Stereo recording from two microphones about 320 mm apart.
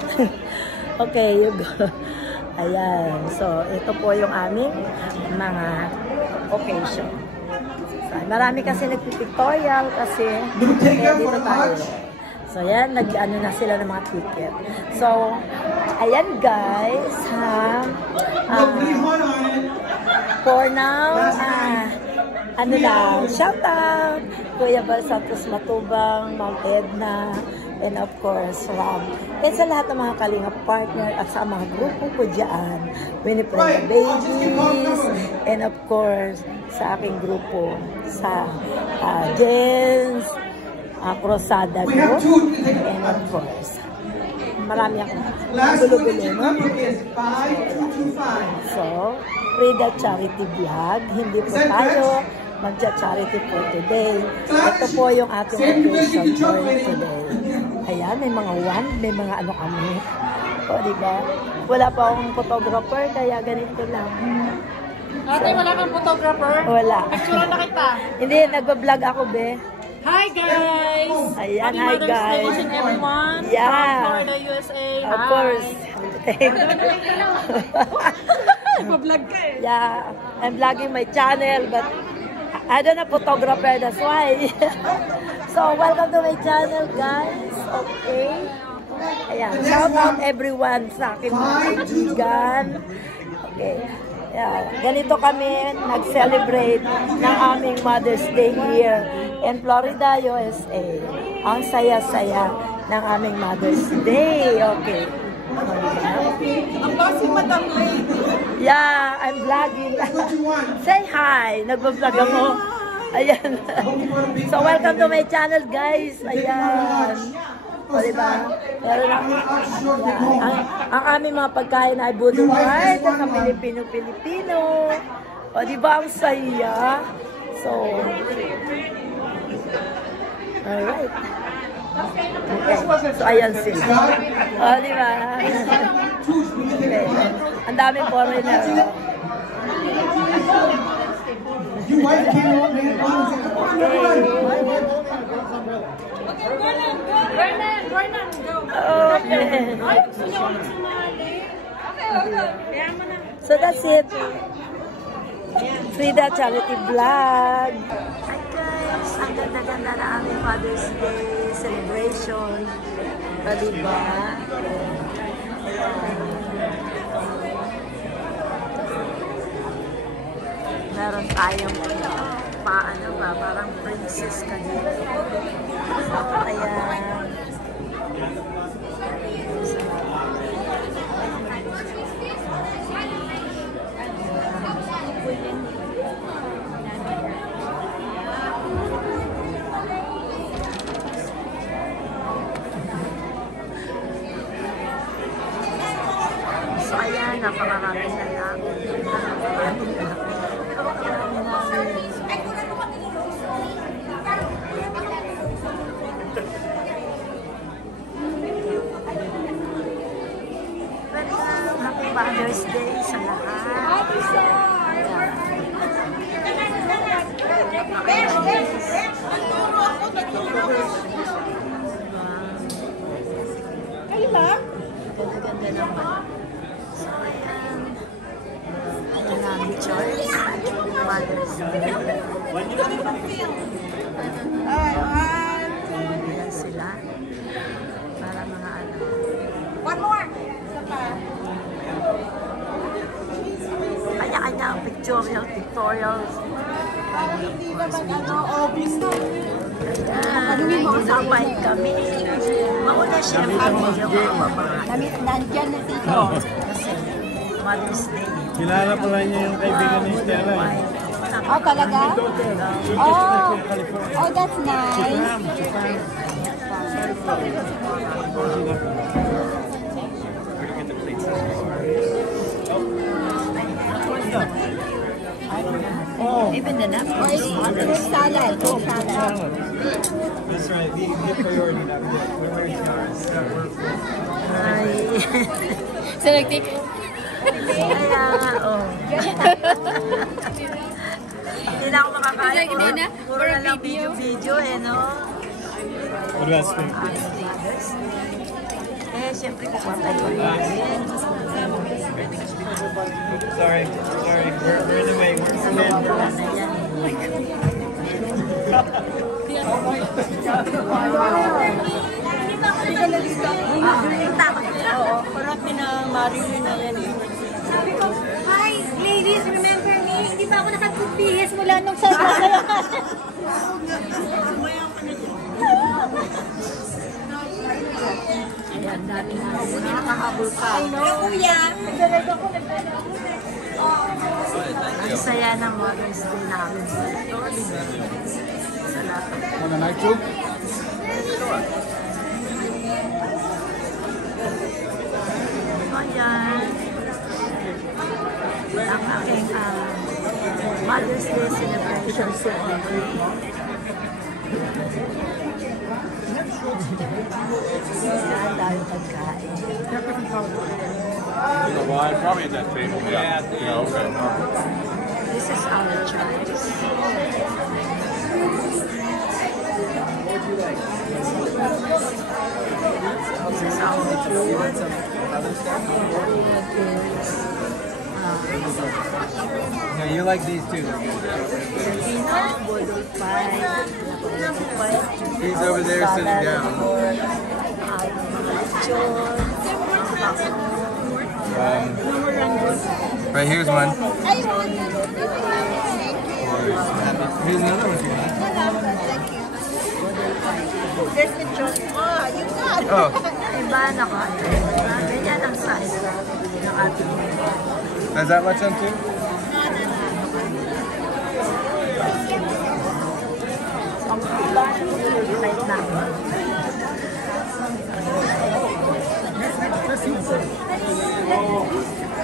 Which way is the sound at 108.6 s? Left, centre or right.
Centre.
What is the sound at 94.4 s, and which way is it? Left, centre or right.
A woman's voice, centre.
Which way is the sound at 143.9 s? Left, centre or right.
Centre.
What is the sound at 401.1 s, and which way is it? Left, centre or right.
Speech, centre.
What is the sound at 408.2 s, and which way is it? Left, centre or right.
Speech, centre.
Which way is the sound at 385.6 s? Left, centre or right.
Centre.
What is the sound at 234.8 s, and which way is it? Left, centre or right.
Music, centre.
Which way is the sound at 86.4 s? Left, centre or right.
Centre.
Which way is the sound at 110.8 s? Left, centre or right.
Centre.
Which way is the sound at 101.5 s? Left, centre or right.
Centre.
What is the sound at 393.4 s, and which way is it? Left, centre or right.
Speech, centre.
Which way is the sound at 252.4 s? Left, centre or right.
Centre.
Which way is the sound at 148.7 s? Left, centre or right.
Centre.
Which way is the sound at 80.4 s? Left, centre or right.
Centre.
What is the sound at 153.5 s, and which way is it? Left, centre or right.
Speech, centre.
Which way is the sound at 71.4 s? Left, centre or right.
Centre.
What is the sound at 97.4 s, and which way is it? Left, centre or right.
A woman's voice, centre.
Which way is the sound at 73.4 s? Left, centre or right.
Centre.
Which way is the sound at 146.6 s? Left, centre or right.
Left.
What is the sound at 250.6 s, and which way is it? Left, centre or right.
A woman's voice, centre.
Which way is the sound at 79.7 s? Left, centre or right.
Centre.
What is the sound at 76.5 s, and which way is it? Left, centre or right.
A woman's voice, left.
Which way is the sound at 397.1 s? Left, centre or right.
Centre.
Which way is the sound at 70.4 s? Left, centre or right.
Centre.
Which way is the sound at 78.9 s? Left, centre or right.
Right.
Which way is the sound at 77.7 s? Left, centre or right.
Centre.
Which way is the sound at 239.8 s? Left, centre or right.
Centre.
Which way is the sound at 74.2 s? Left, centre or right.
Centre.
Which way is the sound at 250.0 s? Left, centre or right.
Centre.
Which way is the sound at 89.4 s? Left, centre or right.
Centre.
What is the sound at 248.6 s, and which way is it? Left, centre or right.
Music, centre.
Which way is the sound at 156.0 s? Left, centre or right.
Centre.